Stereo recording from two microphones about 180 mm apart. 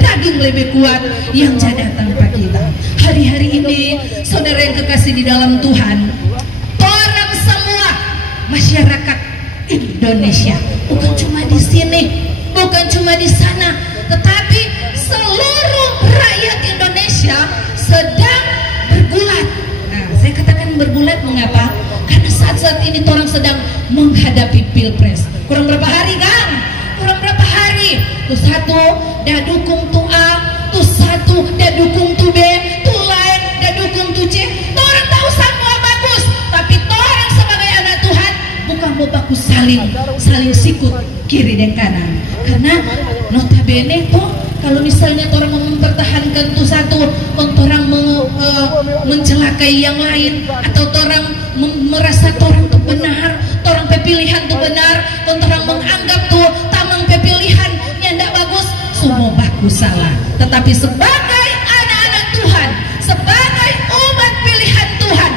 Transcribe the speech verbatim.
daging lebih kuat yang jaga tanpa kita. Hari-hari ini, saudara yang kekasih di dalam Tuhan, orang semua masyarakat Indonesia, bukan cuma di sini, bukan cuma di sana, tetapi seluruh rakyat Indonesia sedang bergulat. Nah, saya katakan bergulat mengapa? Karena saat-saat ini orang sedang menghadapi pilpres. Kurang berapa hari, Kang? Kurang berapa hari? Tuh satu, dah dukung tuh A, tuh satu, dah dukung tuh B, tuh lain, dah dukung tuh C. Tuh orang tahu semua bagus, tapi tuh orang sebagai anak Tuhan bukan mau bagus saling, saling sikut kiri dan kanan. Karena notabene tuh kalau misalnya orang mau mempertahankan tuh satu, orang me, uh, mencelakai yang lain, atau orang merasa orang tuh benar, orang pepilihan tuh benar, orang menganggap tuh tamang pepilihan yang tidak bagus, semua bagus salah. Tetapi sebagai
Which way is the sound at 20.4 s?
45° left (ahead or behind).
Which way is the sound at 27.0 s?
45° left (ahead or behind).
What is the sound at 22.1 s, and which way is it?
A woman's voice, 45° left (ahead or behind).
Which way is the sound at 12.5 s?
40° left (ahead or behind).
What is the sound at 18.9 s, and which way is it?
Music, 45° left (ahead or behind).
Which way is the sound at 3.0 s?
45° left (ahead or behind).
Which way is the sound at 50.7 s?
45° left (ahead or behind).